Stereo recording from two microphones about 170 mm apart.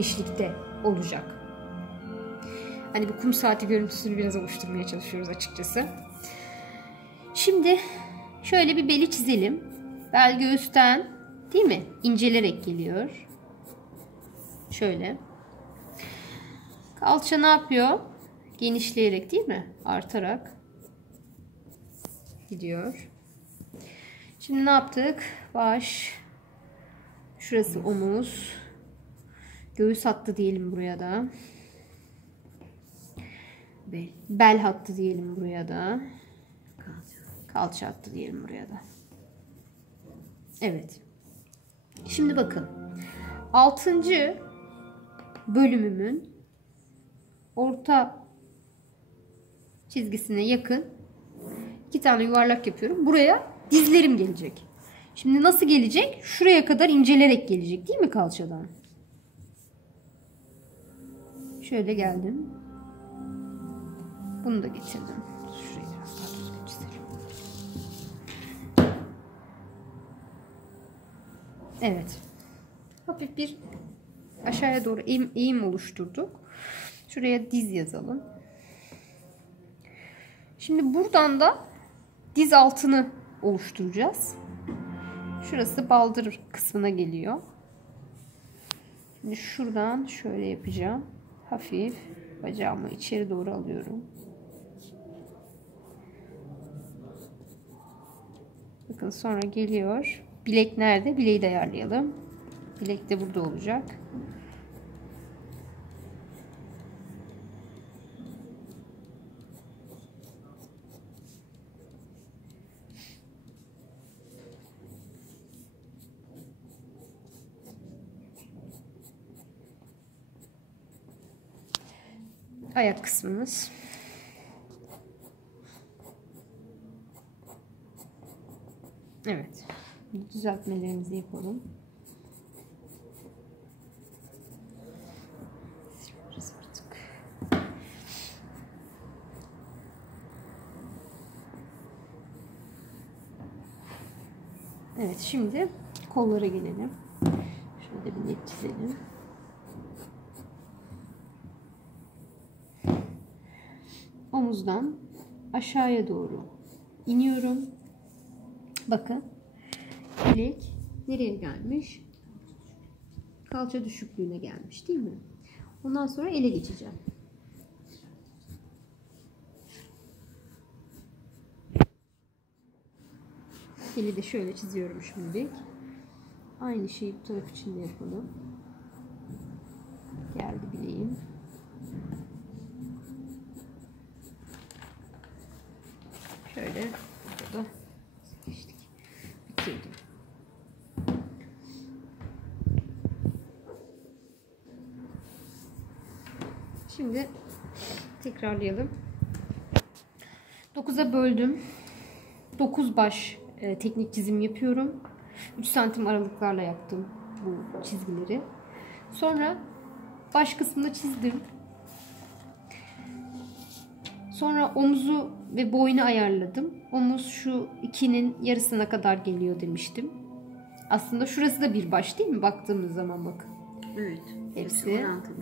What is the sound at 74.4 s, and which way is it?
Speech, 60° right (ahead or behind).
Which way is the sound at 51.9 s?
60° right (ahead or behind).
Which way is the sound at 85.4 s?
55° right (ahead or behind).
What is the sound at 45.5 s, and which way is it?
A woman's voice, 60° right (ahead or behind).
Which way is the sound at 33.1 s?
55° right (ahead or behind).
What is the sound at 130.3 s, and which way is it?
A woman's voice, 45° right (ahead or behind).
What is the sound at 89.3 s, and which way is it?
Speech, 55° right (ahead or behind).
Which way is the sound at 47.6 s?
55° right (ahead or behind).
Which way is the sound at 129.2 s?
60° right (ahead or behind).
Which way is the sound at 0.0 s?
55° right (ahead or behind).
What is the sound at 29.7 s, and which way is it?
A woman's voice, 55° right (ahead or behind).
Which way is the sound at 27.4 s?
60° right (ahead or behind).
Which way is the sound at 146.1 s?
50° right (ahead or behind).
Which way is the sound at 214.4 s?
50° right (ahead or behind).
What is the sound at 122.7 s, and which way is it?
A woman's voice, 60° right (ahead or behind).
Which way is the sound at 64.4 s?
60° right (ahead or behind).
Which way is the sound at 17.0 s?
65° right (ahead or behind).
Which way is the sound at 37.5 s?
60° right (ahead or behind).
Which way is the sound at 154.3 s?
40° right (ahead or behind).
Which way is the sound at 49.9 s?
55° right (ahead or behind).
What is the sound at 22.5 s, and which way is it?
Speech, 50° right (ahead or behind).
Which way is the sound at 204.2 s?
55° right (ahead or behind).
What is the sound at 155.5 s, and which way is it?
A woman's voice, 40° right (ahead or behind).